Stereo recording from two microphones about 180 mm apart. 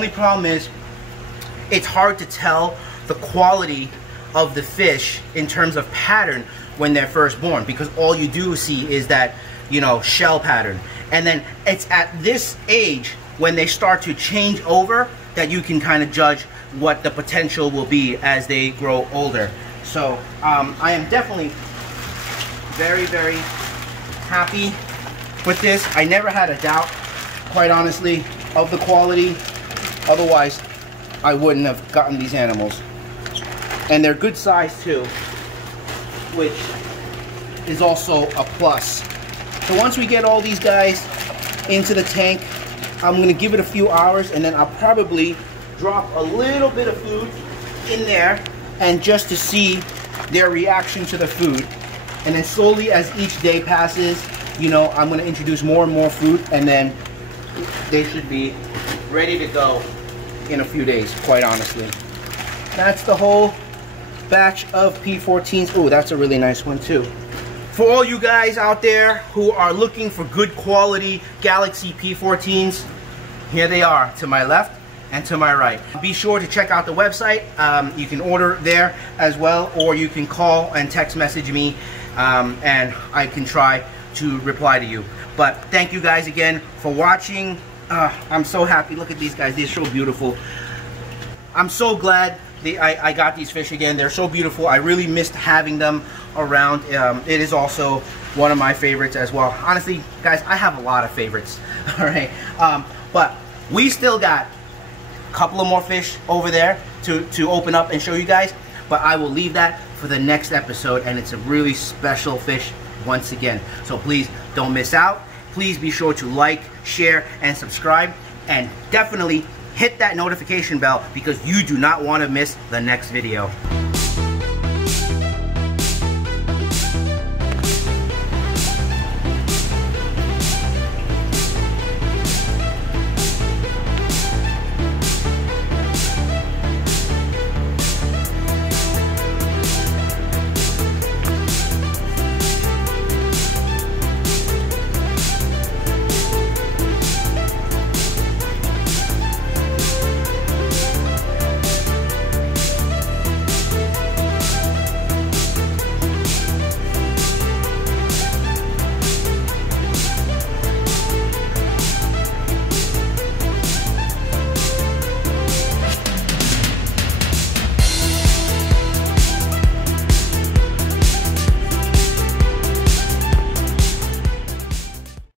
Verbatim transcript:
The only problem is it's hard to tell the quality of the fish in terms of pattern when they're first born, because all you do see is that, you know, shell pattern. And then it's at this age when they start to change over that you can kind of judge what the potential will be as they grow older. So um, I am definitely very, very happy with this. I never had a doubt, quite honestly, of the quality. Otherwise, I wouldn't have gotten these animals. And they're good size too, which is also a plus. So once we get all these guys into the tank, I'm gonna give it a few hours, and then I'll probably drop a little bit of food in there, and just to see their reaction to the food. And then slowly as each day passes, you know, I'm gonna introduce more and more food, and then they should be ready to go in a few days, quite honestly. That's the whole batch of P fourteens. Oh, that's a really nice one too. For all you guys out there who are looking for good quality Galaxy P fourteens, here they are to my left and to my right. Be sure to check out the website. Um, you can order there as well, or you can call and text message me, um, and I can try to reply to you. But thank you guys again for watching. Uh, I'm so happy. Look at these guys. They're so beautiful. I'm so glad they, I, I got these fish again. They're so beautiful. I really missed having them around. Um, it is also one of my favorites as well. Honestly, guys, I have a lot of favorites. All right. Um, but we still got a couple of more fish over there to, to open up and show you guys. But I will leave that for the next episode. And it's a really special fish once again. So please don't miss out. Please be sure to like, share, and subscribe. And definitely hit that notification bell, because you do not want to miss the next video.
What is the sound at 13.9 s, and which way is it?
A man's voice, 20° left (ahead or behind).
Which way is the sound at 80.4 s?
20° left (ahead or behind).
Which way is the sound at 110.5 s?
20° left (ahead or behind).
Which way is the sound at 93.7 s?
35° left (ahead or behind).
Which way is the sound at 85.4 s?
5° left (ahead or behind).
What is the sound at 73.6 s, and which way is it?
A man's voice, 25° left (ahead or behind).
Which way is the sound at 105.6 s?
20° left (ahead or behind).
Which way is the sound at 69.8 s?
20° left (ahead or behind).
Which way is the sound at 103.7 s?
15° left (ahead or behind).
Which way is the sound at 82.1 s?
10° left (ahead or behind).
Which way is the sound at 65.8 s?
70° left (ahead or behind).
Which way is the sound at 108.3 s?
10° left (ahead or behind).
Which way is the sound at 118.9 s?
5° left (ahead or behind).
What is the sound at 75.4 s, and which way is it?
A man's voice, 25° left (ahead or behind).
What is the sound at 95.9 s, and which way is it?
Speech, 10° left (ahead or behind).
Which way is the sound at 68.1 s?
5° left (ahead or behind).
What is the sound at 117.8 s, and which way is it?
Speech, 20° left (ahead or behind).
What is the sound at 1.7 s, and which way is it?
A man's voice, 20° left (ahead or behind).